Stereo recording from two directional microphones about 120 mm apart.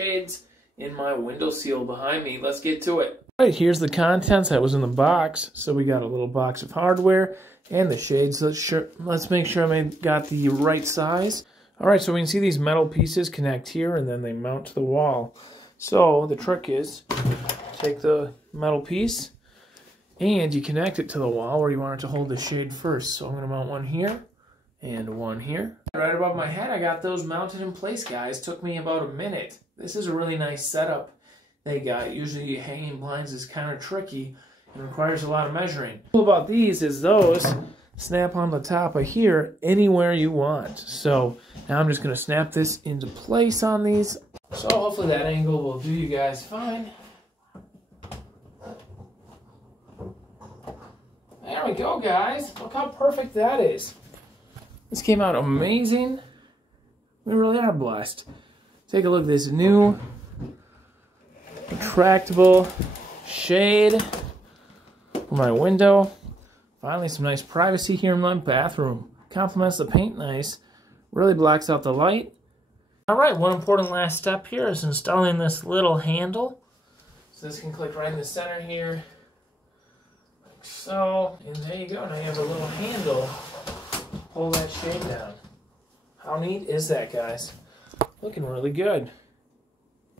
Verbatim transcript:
shades in my window seal behind me. Let's get to it. All right, here's the contents that was in the box. So we got a little box of hardware and the shades. Let's, sure, let's make sure I got the right size. All right, so we can see these metal pieces connect here and then they mount to the wall. So the trick is take the metal piece and you connect it to the wall where you want it to hold the shade first. So I'm going to mount one here and one here. Right above my head, I got those mounted in place, guys. Took me about a minute. This is a really nice setup they got. Usually hanging blinds is kind of tricky and requires a lot of measuring. What cool about these is those snap on the top of here anywhere you want. So now I'm just going to snap this into place on these. So hopefully that angle will do you guys fine. There we go, guys. Look how perfect that is. This came out amazing. We really are blessed. Take a look at this new retractable shade for my window. Finally, some nice privacy here in my bathroom. Complements the paint nice. Really blocks out the light. Alright, one important last step here is installing this little handle. So this can click right in the center here. Like so. And there you go. Now you have a little handle. Pull that shade down. How neat is that, guys? Looking really good.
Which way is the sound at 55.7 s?
45° right (ahead or behind).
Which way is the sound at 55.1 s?
5° left (ahead or behind).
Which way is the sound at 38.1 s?
25° right (ahead or behind).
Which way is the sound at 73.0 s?
25° left (ahead or behind).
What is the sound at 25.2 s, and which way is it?
Speech, 25° right (ahead or behind).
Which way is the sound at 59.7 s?
15° right (ahead or behind).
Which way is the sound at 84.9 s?
25° left (ahead or behind).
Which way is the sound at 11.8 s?
Centre (ahead or behind).